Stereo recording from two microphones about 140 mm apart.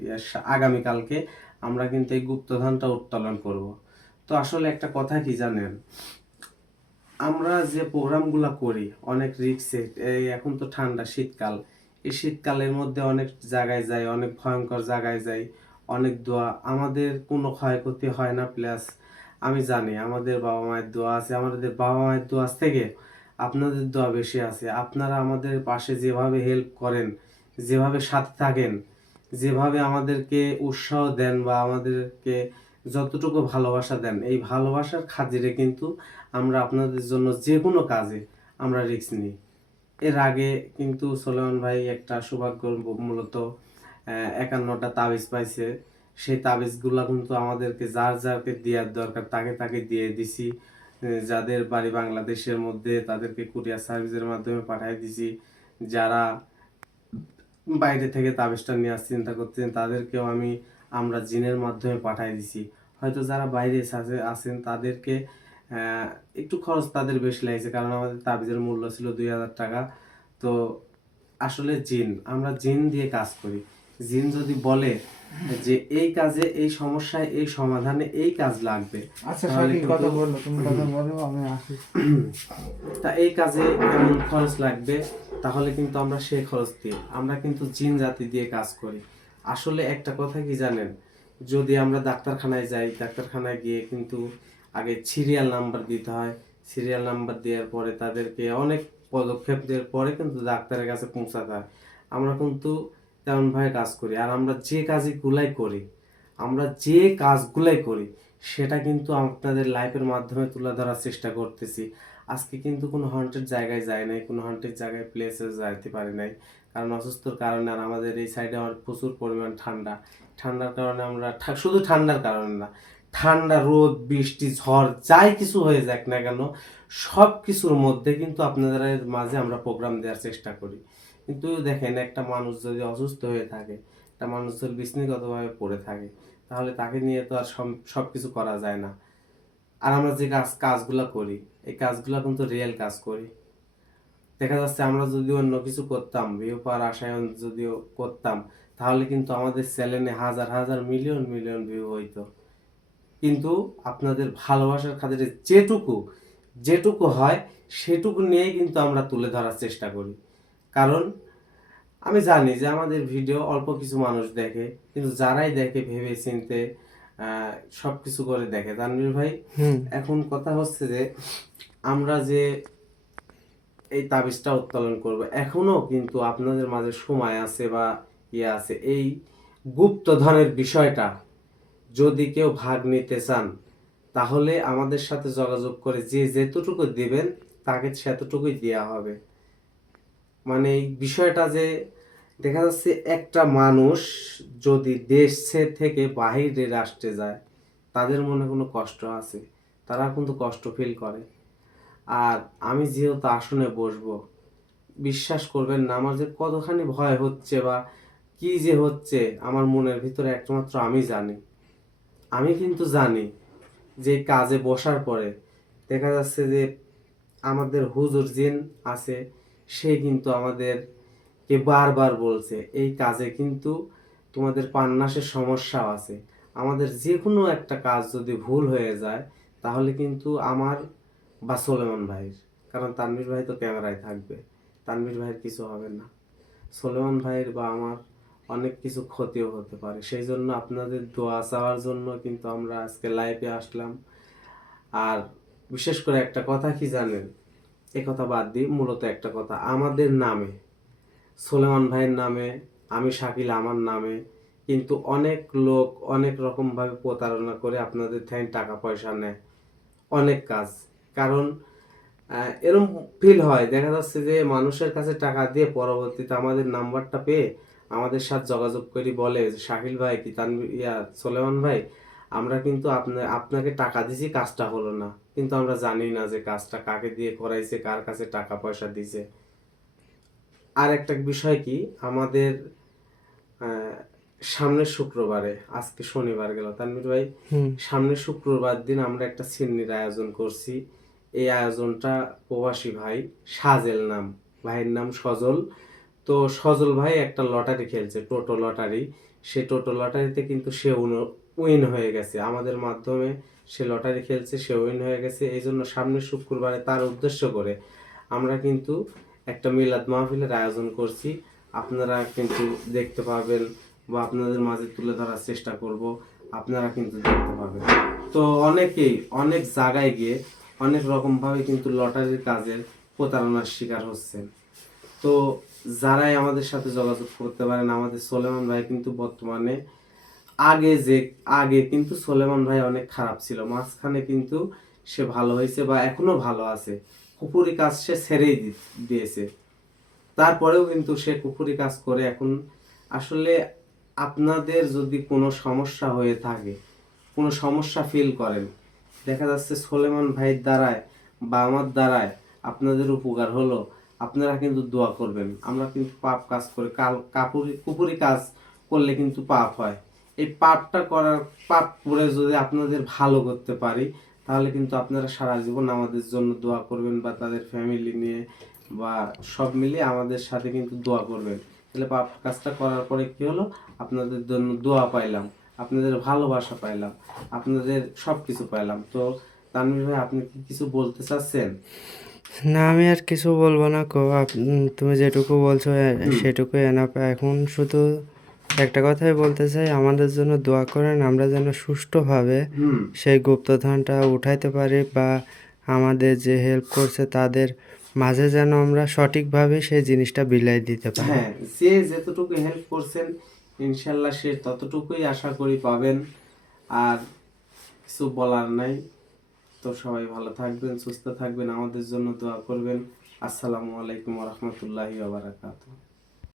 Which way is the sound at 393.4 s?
5° right (ahead or behind).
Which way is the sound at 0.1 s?
15° right (ahead or behind).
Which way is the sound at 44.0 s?
15° right (ahead or behind).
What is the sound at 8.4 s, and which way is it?
Speech, 15° right (ahead or behind).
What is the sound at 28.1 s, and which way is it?
Speech, 5° right (ahead or behind).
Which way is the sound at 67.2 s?
15° right (ahead or behind).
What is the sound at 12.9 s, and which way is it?
Speech, 15° right (ahead or behind).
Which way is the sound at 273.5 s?
35° right (ahead or behind).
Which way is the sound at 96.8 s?
35° right (ahead or behind).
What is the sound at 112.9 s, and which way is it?
Speech, 30° right (ahead or behind).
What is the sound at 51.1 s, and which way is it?
Speech, 15° right (ahead or behind).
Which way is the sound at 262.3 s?
35° right (ahead or behind).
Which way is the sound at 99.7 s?
25° right (ahead or behind).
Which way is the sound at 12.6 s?
5° left (ahead or behind).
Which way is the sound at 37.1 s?
15° right (ahead or behind).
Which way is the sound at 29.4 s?
15° right (ahead or behind).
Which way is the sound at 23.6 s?
15° right (ahead or behind).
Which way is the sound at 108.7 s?
30° right (ahead or behind).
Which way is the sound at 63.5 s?
20° right (ahead or behind).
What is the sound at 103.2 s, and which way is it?
Speech, 25° right (ahead or behind).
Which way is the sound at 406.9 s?
35° right (ahead or behind).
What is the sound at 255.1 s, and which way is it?
Speech, 35° right (ahead or behind).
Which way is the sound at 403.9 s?
30° right (ahead or behind).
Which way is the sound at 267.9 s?
35° right (ahead or behind).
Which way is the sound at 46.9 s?
15° right (ahead or behind).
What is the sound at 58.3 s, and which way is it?
Speech, 15° right (ahead or behind).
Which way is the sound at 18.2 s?
15° right (ahead or behind).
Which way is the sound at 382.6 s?
5° right (ahead or behind).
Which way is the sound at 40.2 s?
15° right (ahead or behind).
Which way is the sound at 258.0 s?
35° right (ahead or behind).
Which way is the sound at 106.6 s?
35° right (ahead or behind).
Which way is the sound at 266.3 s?
35° right (ahead or behind).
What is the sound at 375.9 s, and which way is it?
Speech, 35° right (ahead or behind).